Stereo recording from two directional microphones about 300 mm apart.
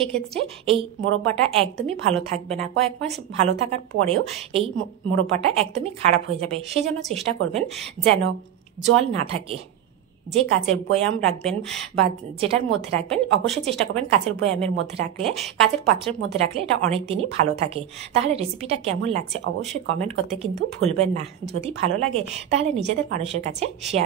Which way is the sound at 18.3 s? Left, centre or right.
Centre.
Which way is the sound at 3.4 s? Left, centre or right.
Right.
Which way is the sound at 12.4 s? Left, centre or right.
Centre.